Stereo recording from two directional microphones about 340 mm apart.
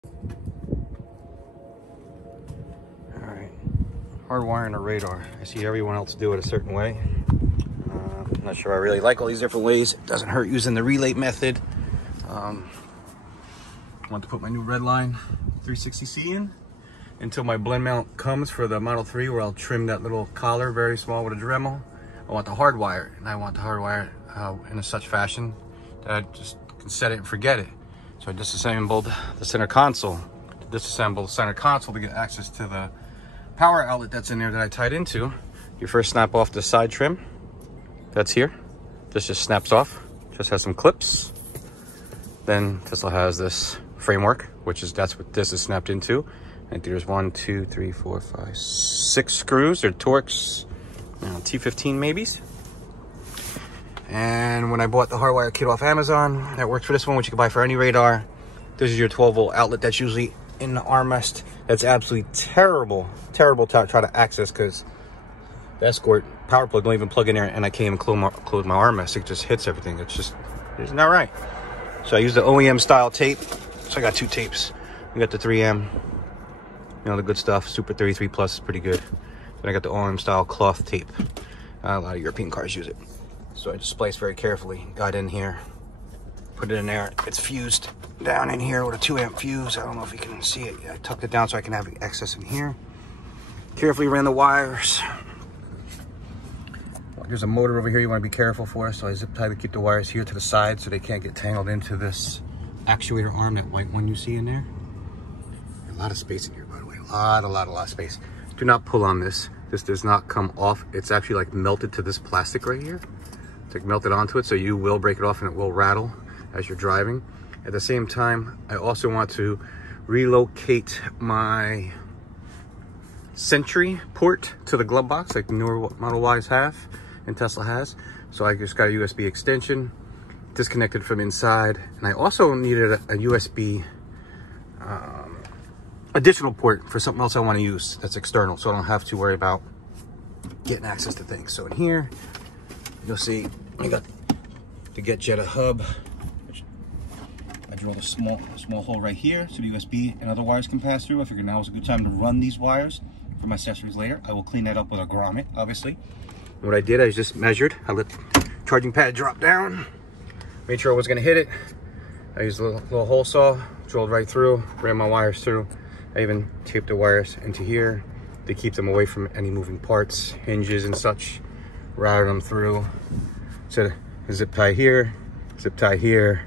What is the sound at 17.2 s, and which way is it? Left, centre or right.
Speech, centre.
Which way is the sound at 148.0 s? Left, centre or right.
Left.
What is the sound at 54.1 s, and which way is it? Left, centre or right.
Speech, centre.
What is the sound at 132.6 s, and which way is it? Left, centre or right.
Speech, centre.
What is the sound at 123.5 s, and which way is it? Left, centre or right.
Speech, centre.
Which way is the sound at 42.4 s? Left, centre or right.
Centre.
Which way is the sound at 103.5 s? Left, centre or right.
Right.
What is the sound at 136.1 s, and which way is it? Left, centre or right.
Speech, centre.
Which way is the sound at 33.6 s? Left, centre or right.
Centre.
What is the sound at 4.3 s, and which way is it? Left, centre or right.
Speech, centre.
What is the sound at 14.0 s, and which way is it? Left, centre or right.
Speech, centre.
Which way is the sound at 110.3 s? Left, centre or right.
Centre.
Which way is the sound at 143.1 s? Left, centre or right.
Centre.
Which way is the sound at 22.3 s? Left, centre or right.
Centre.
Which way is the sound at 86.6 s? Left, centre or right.
Centre.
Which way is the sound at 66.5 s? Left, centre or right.
Centre.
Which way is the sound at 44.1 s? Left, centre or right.
Centre.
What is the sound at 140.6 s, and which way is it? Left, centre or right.
Speech, centre.